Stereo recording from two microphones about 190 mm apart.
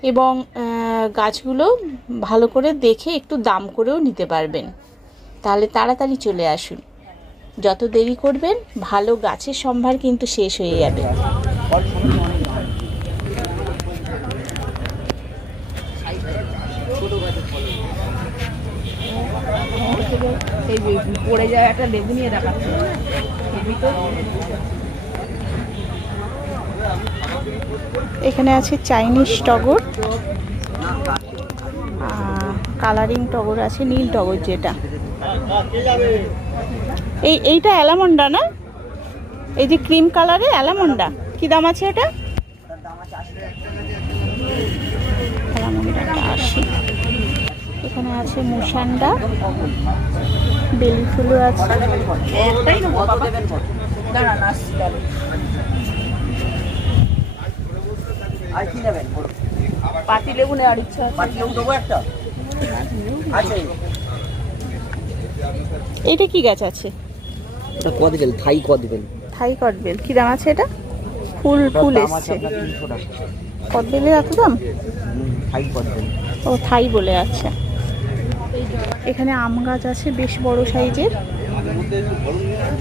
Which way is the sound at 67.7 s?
60° left (ahead or behind).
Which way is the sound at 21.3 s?
40° right (ahead or behind).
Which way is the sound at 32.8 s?
10° right (ahead or behind).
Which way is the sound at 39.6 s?
10° right (ahead or behind).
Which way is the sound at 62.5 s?
65° right (ahead or behind).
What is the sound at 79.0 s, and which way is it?
Speech, 15° right (ahead or behind).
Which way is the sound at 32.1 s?
5° right (ahead or behind).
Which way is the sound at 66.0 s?
20° right (ahead or behind).